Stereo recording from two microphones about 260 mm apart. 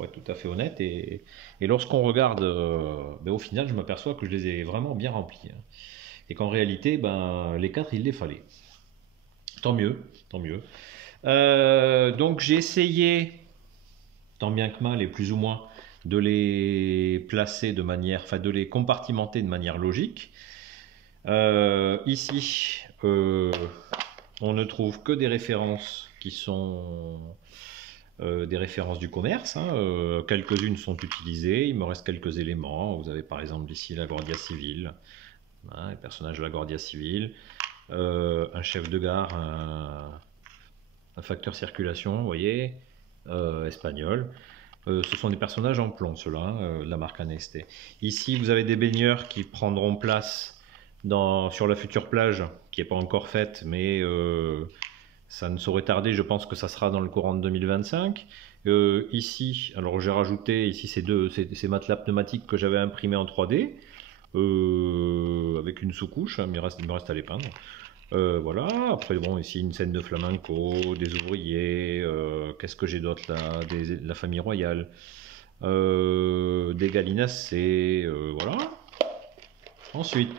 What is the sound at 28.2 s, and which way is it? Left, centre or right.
Speech, right.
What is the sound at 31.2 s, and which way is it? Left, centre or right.
Speech, right.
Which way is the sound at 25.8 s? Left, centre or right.
Centre.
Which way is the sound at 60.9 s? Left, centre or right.
Right.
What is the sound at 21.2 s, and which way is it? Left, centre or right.
Speech, right.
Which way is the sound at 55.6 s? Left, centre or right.
Right.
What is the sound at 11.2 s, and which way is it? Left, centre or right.
Speech, right.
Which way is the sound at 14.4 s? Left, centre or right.
Right.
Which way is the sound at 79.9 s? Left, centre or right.
Right.